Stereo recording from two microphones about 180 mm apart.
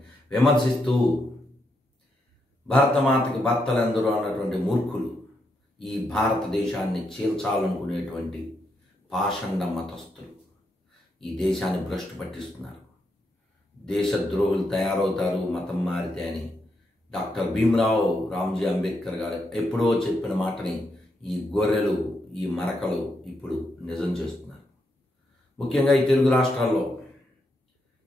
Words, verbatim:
విమర్శిస్తూ భరతమాతకి భర్తలందరూ అన్నటువంటి మూర్ఖులు ఈ భారతదేశాన్ని చీల్చాలనుకునేటువంటి పాషండ మతస్థులు ఈ దేశాన్ని భ్రష్టు పట్టిస్తున్నారు. దేశద్రోహులు తయారవుతారు మతం మారితే అని డాక్టర్ భీమ్రావ్ రామ్జీ అంబేద్కర్ గారు ఎప్పుడో చెప్పిన మాటని ఈ గొర్రెలు ఈ మరకలు ఇప్పుడు నిజం చేస్తున్నారు. ముఖ్యంగా ఈ తెలుగు రాష్ట్రాల్లో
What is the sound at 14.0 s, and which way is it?
Speech, centre (ahead or behind).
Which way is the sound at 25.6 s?
Centre (ahead or behind).